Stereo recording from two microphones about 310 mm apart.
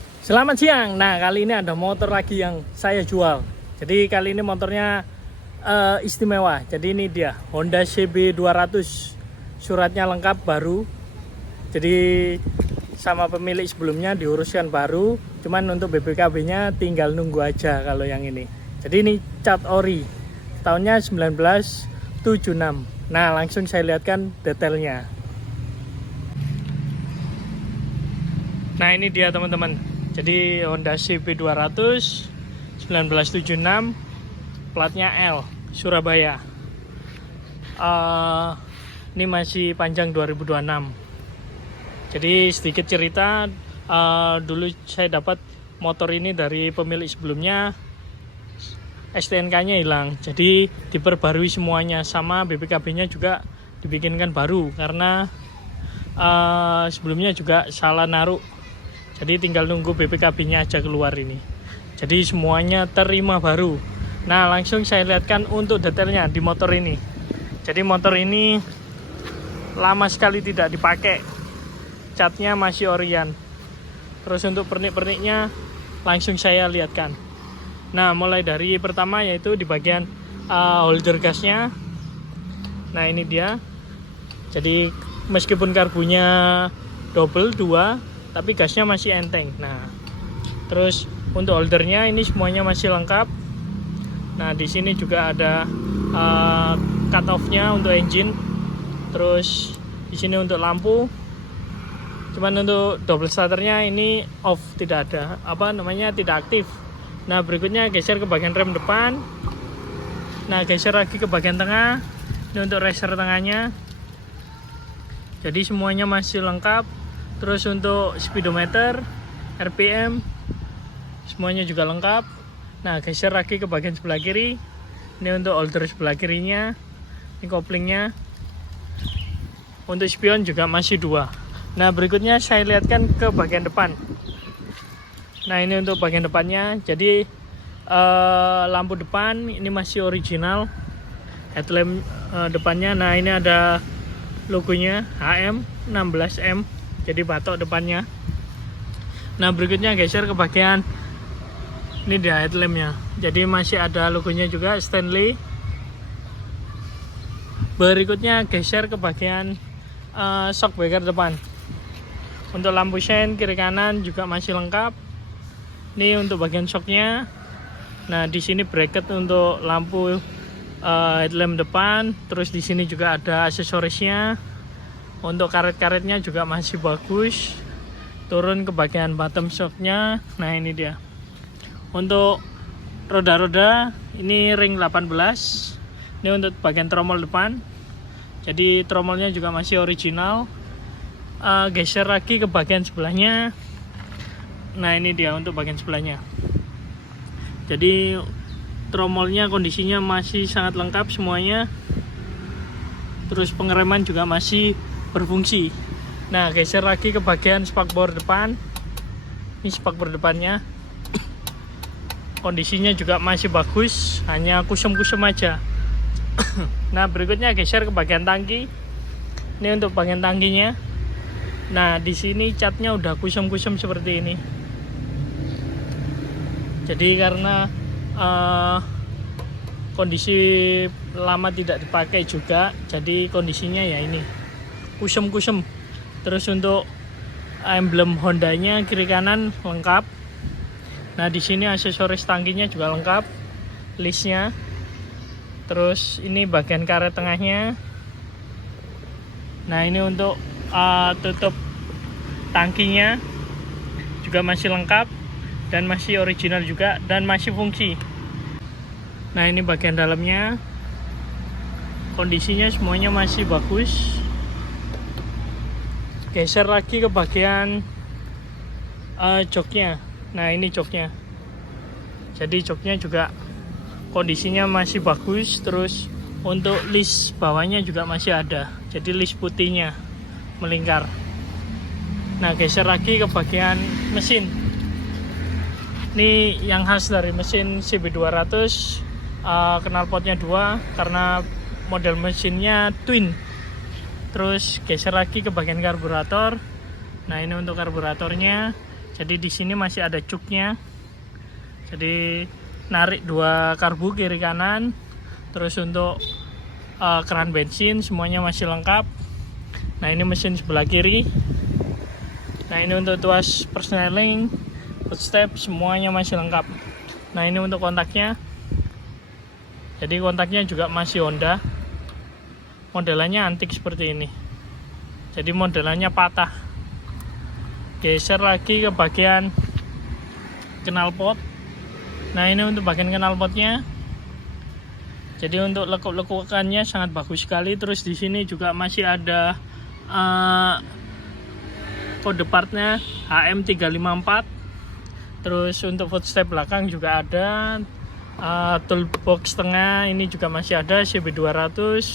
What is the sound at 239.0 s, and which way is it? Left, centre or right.
Speech, centre.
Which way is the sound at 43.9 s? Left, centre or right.
Centre.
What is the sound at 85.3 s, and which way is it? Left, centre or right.
Speech, centre.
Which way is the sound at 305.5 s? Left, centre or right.
Centre.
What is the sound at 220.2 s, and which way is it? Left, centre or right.
Speech, left.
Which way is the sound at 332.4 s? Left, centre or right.
Left.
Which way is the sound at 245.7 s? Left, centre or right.
Centre.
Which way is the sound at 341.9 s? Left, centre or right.
Left.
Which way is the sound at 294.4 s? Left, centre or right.
Centre.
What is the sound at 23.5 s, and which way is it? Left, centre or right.
Speech, centre.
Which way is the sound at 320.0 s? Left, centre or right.
Left.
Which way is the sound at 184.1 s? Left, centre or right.
Centre.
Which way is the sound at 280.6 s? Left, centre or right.
Left.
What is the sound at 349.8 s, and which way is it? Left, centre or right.
Speech, left.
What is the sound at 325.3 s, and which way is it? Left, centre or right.
Speech, left.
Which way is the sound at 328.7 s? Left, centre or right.
Left.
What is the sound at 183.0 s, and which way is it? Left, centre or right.
Speech, left.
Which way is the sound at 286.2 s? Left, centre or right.
Centre.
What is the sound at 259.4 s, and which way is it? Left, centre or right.
Speech, centre.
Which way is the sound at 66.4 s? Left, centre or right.
Centre.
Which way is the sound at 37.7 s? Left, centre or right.
Centre.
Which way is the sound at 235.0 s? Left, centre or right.
Centre.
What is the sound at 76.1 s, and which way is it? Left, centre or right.
Speech, centre.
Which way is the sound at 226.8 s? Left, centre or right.
Left.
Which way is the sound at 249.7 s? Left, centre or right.
Centre.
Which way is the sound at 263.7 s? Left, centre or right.
Left.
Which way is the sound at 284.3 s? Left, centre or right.
Left.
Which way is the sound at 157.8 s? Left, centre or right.
Centre.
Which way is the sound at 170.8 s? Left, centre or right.
Centre.